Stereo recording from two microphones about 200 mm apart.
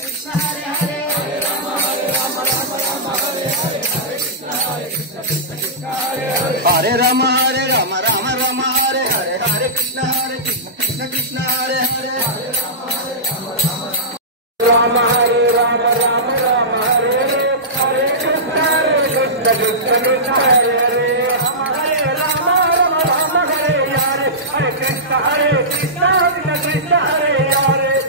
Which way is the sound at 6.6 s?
50° right (ahead or behind).